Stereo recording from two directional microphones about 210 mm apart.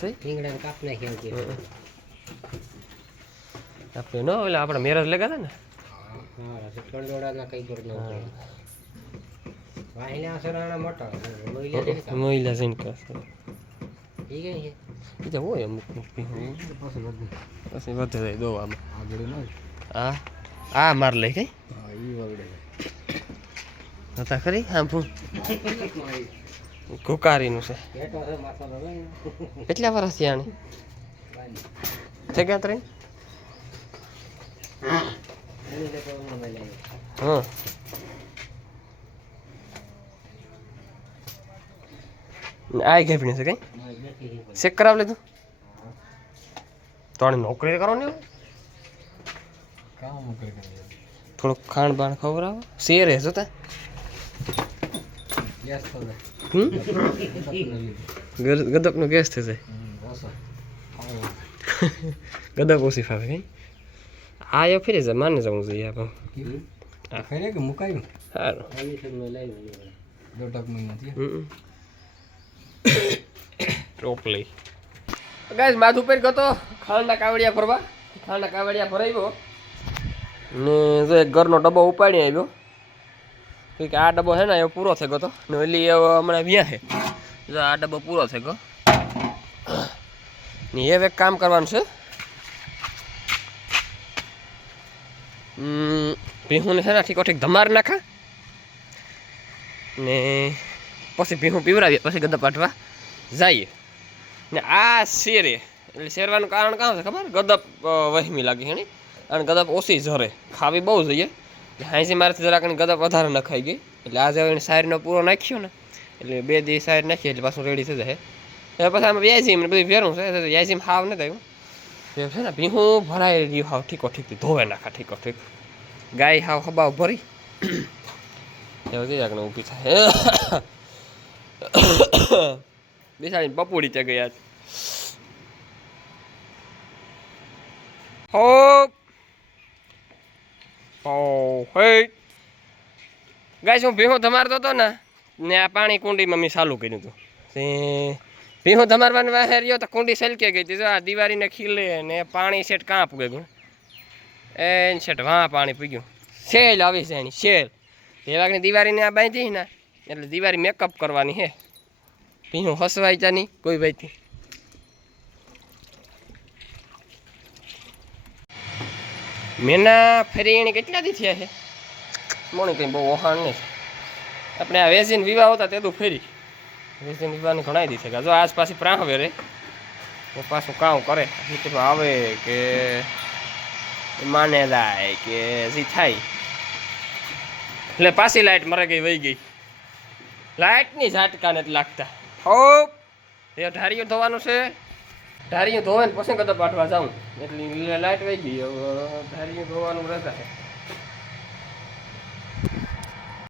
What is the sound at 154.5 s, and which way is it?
Speech, 5° right (ahead or behind).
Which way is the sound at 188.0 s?
5° right (ahead or behind).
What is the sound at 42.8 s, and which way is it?
Speech, 20° right (ahead or behind).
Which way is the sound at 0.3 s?
50° right (ahead or behind).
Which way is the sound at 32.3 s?
5° left (ahead or behind).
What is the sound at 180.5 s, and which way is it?
Speech, 5° right (ahead or behind).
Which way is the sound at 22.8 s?
35° left (ahead or behind).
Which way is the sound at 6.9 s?
55° right (ahead or behind).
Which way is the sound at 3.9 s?
20° right (ahead or behind).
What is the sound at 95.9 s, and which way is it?
Speech, 25° right (ahead or behind).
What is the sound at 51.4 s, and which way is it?
Speech, 15° right (ahead or behind).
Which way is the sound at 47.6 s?
10° left (ahead or behind).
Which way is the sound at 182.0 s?
10° right (ahead or behind).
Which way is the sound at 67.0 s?
10° right (ahead or behind).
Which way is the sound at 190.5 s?
10° right (ahead or behind).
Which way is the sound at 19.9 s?
20° right (ahead or behind).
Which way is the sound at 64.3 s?
10° right (ahead or behind).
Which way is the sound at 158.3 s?
20° right (ahead or behind).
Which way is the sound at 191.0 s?
25° right (ahead or behind).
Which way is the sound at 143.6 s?
10° right (ahead or behind).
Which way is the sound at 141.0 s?
5° left (ahead or behind).